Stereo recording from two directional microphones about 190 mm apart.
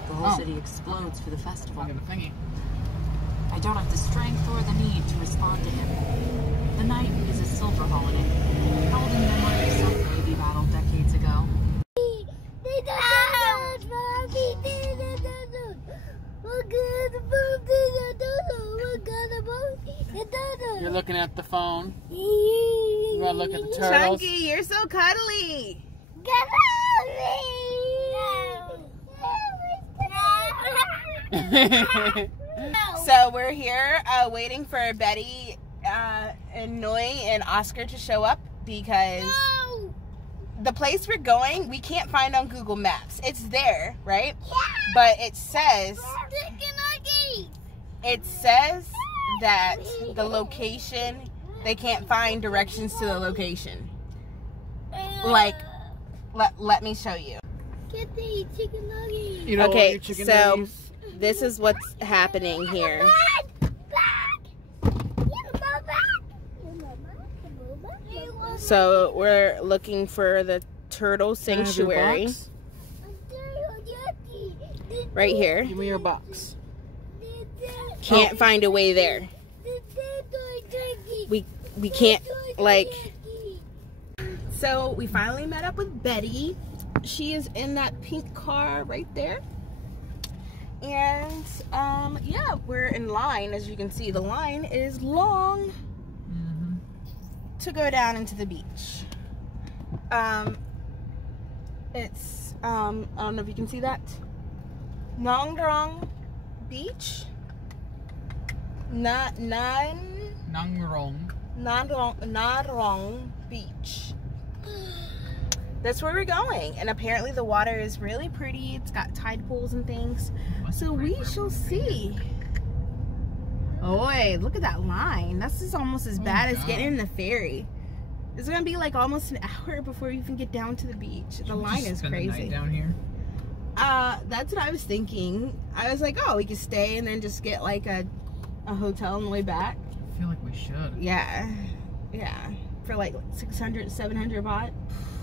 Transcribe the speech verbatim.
The whole oh. city explodes for the festival. Look at the thingy. I don't have the strength or the need to respond to him. The night is a silver holiday, held in memory of some Navy battle decades ago. You're looking at the phone. You want to look at the turtles? Chunky, you're so cuddly. Get So we're here uh, waiting for Betty uh, and Noi and Oscar to show up because no. the place we're going we can't find on Google Maps. It's there, right? Yeah. But it says it says that the location, they can't find directions to the location. Like, let, let me show you. Get the chicken nuggets. You know, okay, chicken so nuggets? This is what's happening here. So we're looking for the turtle sanctuary. Right here. Give me your box. Can't oh. find a way there. We we can't like. So we finally met up with Betty. She is in that pink car right there. And um yeah, we're in line. As you can see, the line is long mm-hmm. to go down into the beach. Um it's um I don't know if you can see that. Nong Drong Beach. Na Nan Nangrong Nangrong Narong Beach. That's where we're going, and apparently the water is really pretty. It's got tide pools and things, so we shall see. Oi, look at that line. That's just almost as bad as getting in the ferry. It's gonna be like almost an hour before you even get down to the beach. The line is crazy. Spend the night down here? Uh, that's what I was thinking. I was like, oh, we could stay and then just get like a a hotel on the way back. I feel like we should. Yeah, yeah, for like six hundred, seven hundred baht.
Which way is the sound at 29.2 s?
10° left (ahead or behind).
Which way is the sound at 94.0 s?
30° left (ahead or behind).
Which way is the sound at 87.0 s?
30° left (ahead or behind).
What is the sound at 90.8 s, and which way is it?
A woman's voice, 10° left (ahead or behind).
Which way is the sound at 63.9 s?
30° right (ahead or behind).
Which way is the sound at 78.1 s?
35° left (ahead or behind).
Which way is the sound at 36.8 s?
5° left (ahead or behind).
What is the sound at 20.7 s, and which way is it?
Speech, 30° right (ahead or behind).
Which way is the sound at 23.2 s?
25° right (ahead or behind).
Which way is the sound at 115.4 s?
10° left (ahead or behind).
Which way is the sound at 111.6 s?
30° left (ahead or behind).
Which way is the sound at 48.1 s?
5° left (ahead or behind).